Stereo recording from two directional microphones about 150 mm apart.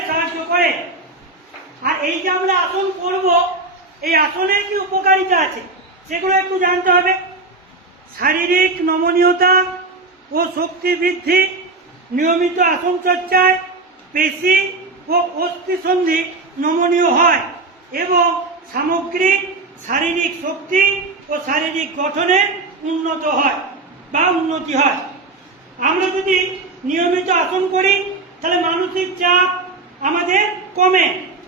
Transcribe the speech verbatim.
সাহায্য করে। আর এই যে আমরা আসন করব, এই আসনের কি উপকারিতা আছে সেগুলো একটু জানতে হবে। শারীরিক নমনীয়তা ও শক্তি বৃদ্ধি, নিয়মিত আসন চর্চায় পেশি ও অস্থিসন্ধি নমনীয় হয় এবং সামগ্রিক শারীরিক শক্তি ও শারীরিক গঠনে উন্নত হয় বা উন্নতি হয়। আমরা যদি নিয়মিত আসন করি তাহলে মানসিক চাপ আমাদের কমে।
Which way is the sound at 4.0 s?
85° right.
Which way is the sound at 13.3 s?
80° right.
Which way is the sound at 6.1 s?
55° right (ahead or behind).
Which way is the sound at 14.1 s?
70° right (ahead or behind).